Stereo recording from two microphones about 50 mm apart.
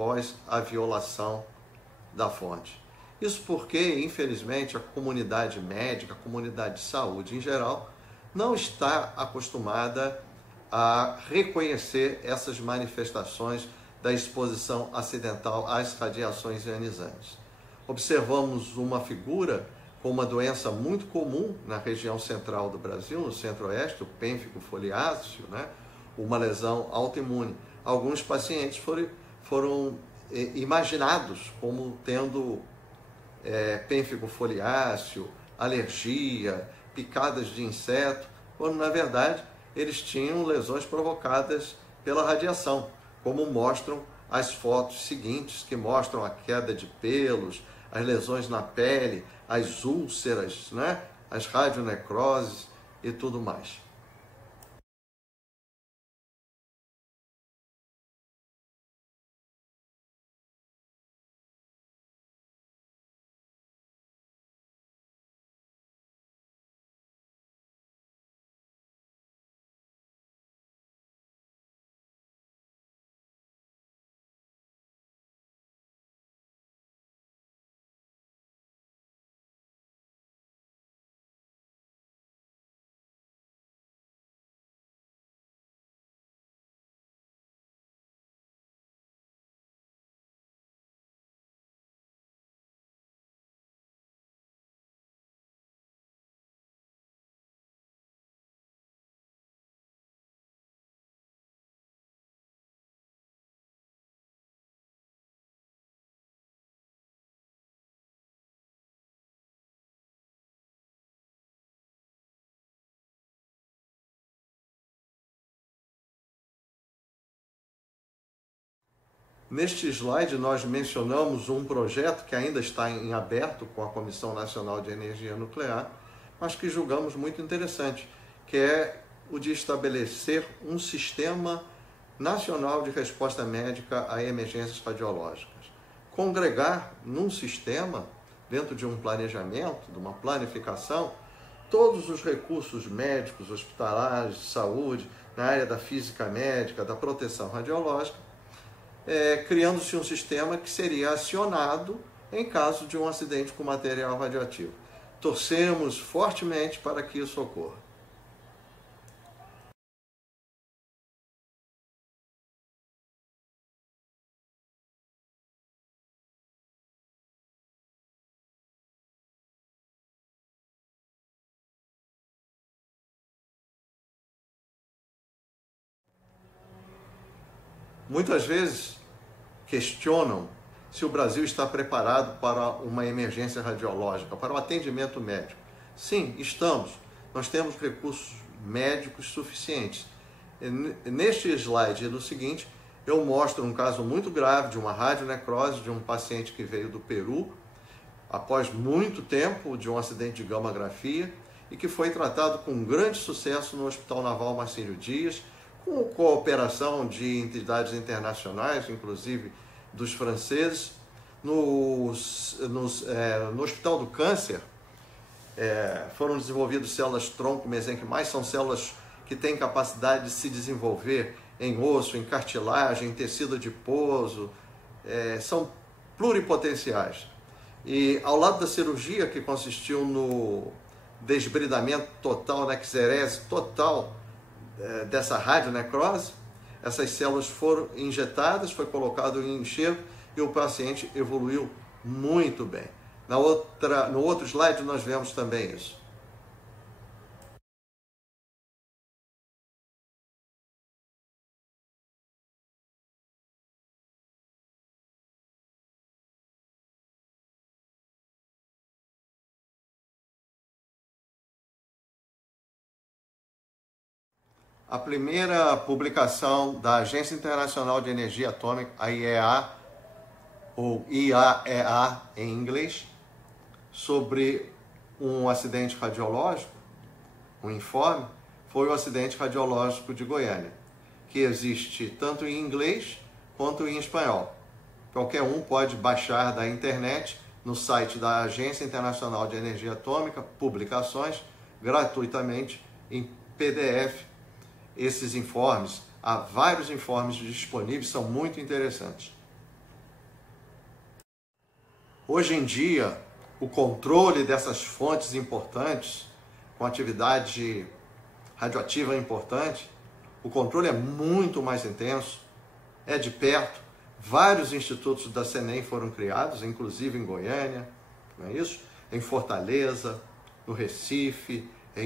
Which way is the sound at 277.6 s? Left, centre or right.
Centre.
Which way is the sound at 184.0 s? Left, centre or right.
Centre.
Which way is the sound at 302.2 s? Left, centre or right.
Centre.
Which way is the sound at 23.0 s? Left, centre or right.
Centre.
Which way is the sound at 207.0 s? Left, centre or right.
Centre.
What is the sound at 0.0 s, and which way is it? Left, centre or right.
Speech, centre.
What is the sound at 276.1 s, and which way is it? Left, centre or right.
Speech, centre.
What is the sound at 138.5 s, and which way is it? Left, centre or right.
Speech, centre.